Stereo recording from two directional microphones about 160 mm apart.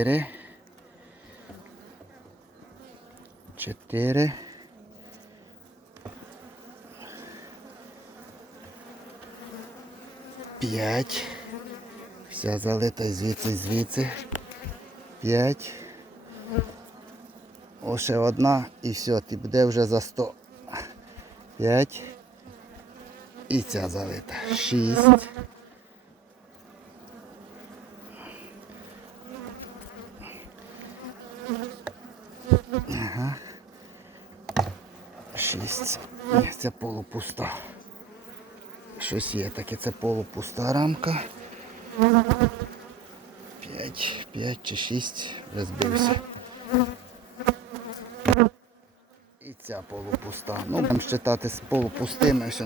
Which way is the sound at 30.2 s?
15° right (ahead or behind).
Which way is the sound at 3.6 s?
10° right (ahead or behind).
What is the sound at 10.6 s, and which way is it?
Speech, centre (ahead or behind).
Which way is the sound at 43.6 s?
35° right (ahead or behind).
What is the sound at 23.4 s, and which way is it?
Insect, 5° right (ahead or behind).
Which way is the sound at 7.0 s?
15° right (ahead or behind).